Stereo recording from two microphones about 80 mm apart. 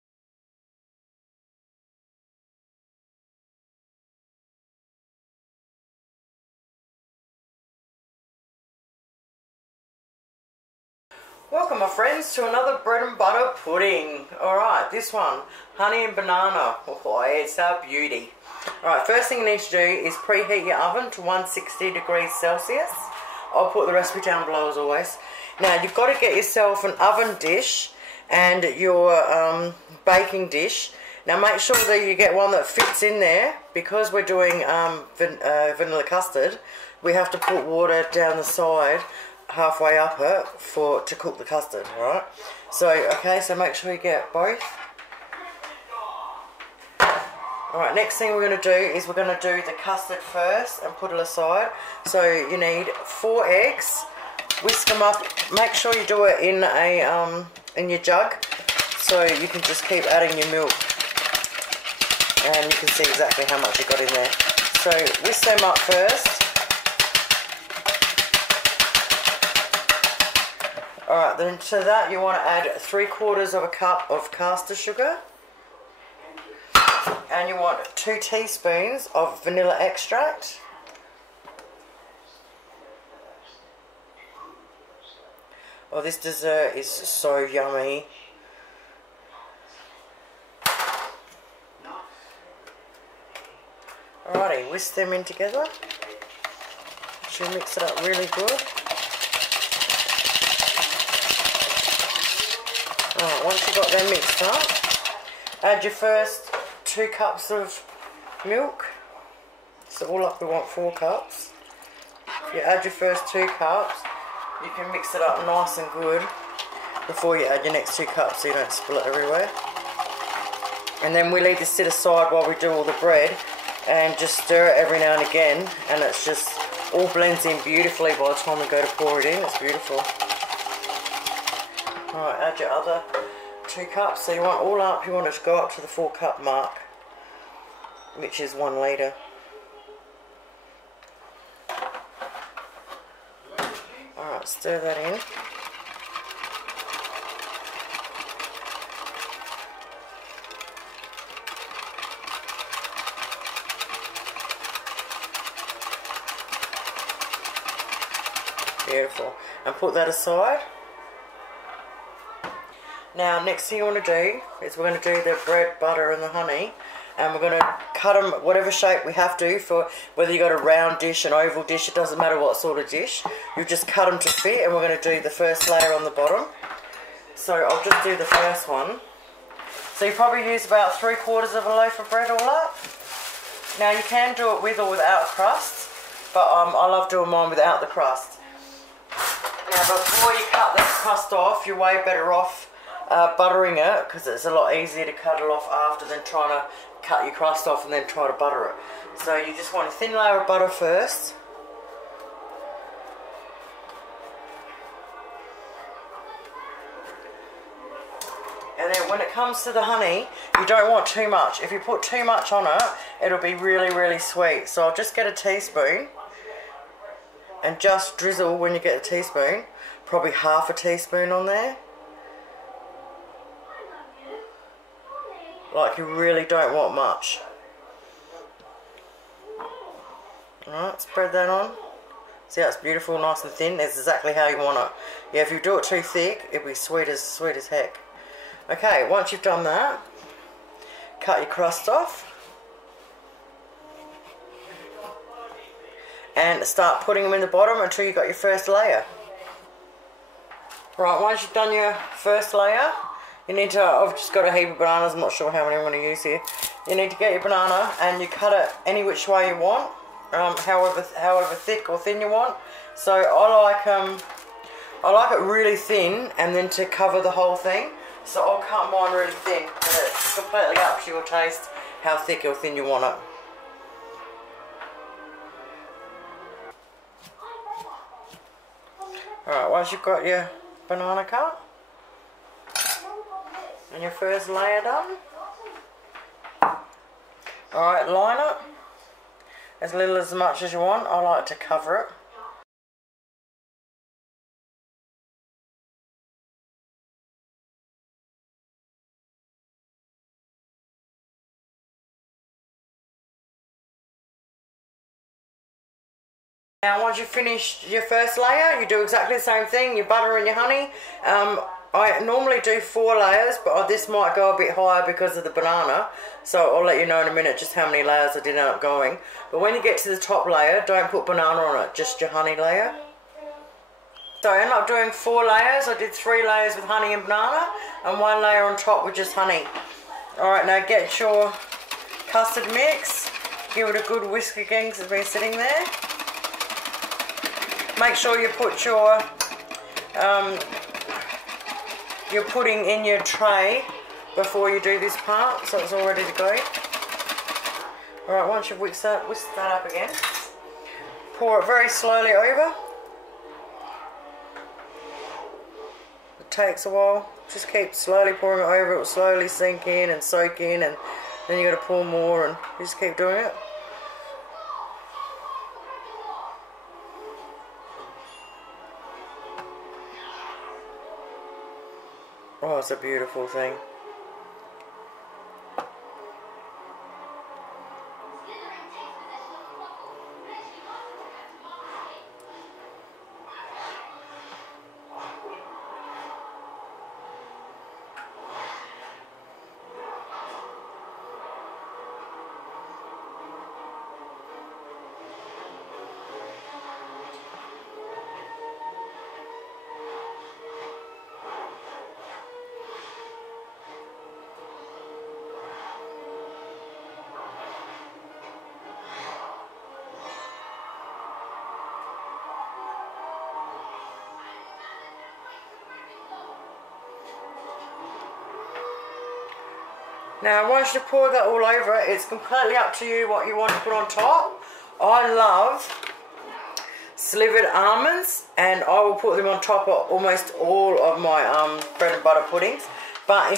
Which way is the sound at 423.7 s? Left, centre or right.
Centre.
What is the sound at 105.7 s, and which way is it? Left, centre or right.
Speech, centre.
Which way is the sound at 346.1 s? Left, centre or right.
Centre.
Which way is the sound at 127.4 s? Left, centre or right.
Left.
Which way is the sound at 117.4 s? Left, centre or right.
Left.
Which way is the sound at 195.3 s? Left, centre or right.
Left.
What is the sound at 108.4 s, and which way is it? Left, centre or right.
Speech, left.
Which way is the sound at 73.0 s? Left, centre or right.
Left.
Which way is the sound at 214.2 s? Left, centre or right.
Left.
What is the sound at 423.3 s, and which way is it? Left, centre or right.
Speech, centre.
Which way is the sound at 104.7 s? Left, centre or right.
Centre.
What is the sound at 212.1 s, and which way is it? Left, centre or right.
Speech, centre.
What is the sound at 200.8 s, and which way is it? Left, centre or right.
Speech, left.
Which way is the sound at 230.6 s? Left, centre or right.
Left.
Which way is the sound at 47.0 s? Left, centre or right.
Right.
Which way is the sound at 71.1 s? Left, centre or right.
Left.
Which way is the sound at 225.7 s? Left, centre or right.
Left.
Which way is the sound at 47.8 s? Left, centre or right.
Left.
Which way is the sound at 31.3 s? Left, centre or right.
Left.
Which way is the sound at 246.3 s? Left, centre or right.
Left.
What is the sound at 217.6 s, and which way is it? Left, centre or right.
Speech, left.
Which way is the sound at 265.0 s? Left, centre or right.
Left.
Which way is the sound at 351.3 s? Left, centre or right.
Left.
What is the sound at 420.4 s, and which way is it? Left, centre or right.
Speech, left.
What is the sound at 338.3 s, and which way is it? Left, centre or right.
Speech, centre.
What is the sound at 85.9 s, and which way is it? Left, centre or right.
Speech, left.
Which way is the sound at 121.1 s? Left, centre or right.
Left.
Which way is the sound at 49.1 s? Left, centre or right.
Left.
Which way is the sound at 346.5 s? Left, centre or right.
Centre.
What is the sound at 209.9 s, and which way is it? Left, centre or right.
Speech, left.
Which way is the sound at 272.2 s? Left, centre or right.
Left.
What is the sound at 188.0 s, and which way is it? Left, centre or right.
Speech, left.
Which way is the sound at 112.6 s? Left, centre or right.
Left.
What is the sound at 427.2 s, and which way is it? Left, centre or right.
Speech, left.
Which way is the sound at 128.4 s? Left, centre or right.
Centre.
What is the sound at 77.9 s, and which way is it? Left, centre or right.
Speech, left.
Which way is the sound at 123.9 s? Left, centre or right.
Left.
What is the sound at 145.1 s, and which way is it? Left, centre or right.
Sewing machine, centre.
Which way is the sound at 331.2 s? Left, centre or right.
Centre.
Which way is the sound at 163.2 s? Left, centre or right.
Left.